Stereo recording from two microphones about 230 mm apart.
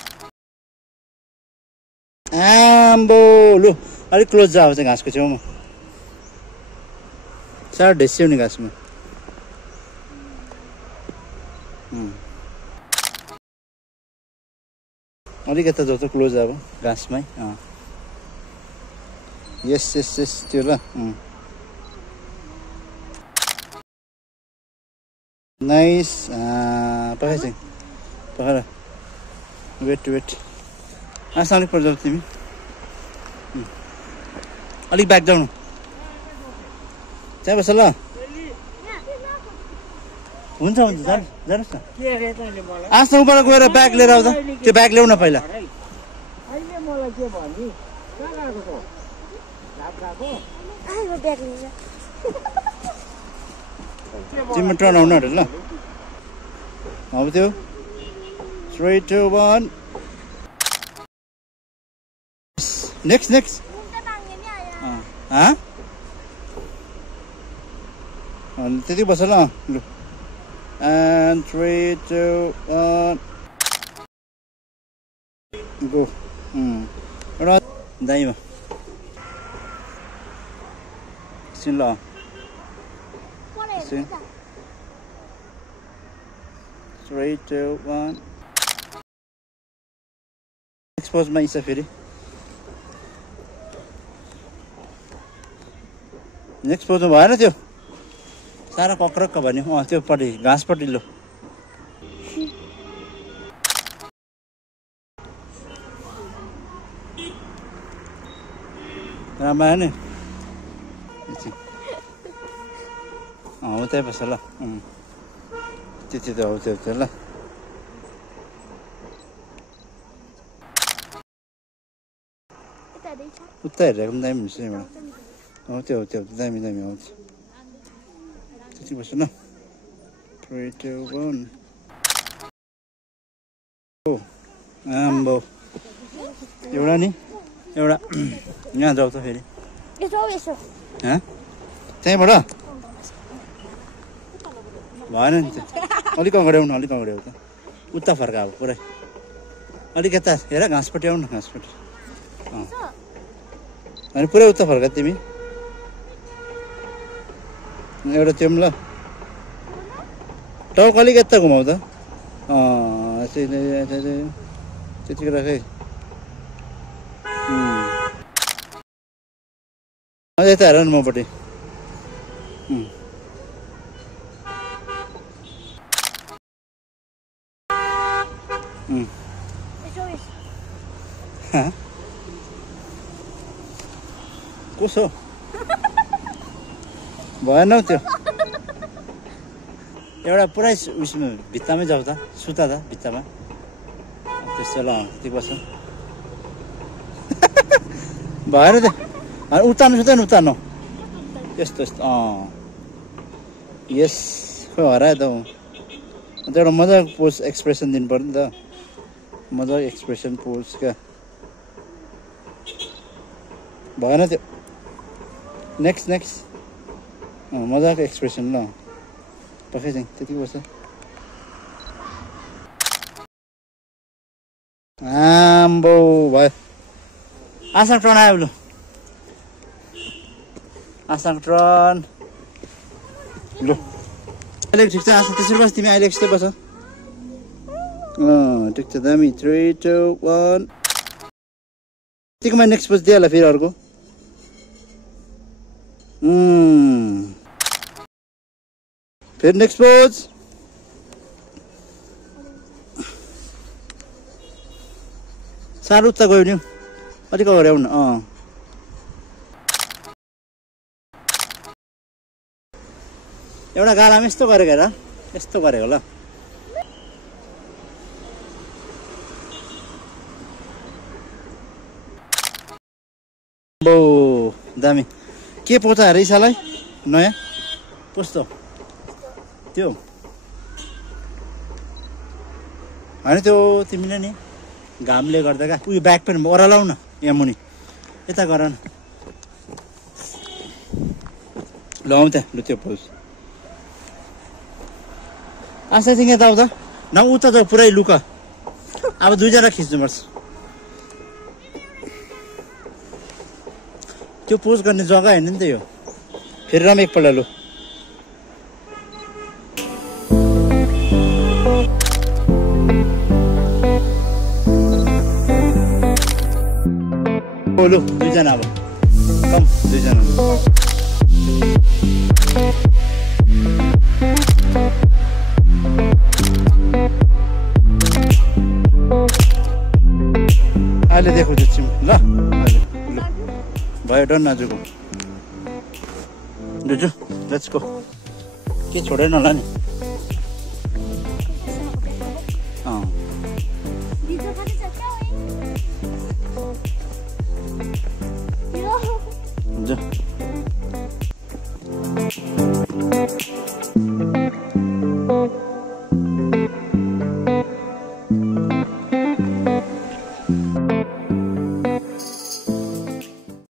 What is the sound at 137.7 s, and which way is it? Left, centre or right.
Speech, left.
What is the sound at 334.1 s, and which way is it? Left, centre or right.
Speech, left.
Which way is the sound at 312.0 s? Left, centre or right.
Centre.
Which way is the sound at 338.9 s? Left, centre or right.
Left.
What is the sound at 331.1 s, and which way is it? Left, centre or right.
Speech, left.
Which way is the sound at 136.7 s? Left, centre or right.
Left.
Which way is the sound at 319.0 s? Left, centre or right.
Centre.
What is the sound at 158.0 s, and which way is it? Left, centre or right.
Speech, left.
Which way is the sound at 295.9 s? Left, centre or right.
Left.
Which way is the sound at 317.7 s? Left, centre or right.
Left.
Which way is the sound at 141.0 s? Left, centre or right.
Left.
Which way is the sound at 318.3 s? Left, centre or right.
Left.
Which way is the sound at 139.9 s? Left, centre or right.
Left.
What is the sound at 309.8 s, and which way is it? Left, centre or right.
Music, centre.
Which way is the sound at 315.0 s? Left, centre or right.
Centre.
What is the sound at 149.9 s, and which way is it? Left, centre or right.
Speech, left.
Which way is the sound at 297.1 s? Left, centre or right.
Left.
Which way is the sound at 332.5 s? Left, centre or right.
Centre.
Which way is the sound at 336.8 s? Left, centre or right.
Centre.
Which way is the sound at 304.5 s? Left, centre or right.
Left.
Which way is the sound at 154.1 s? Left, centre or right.
Left.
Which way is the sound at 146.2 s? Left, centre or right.
Left.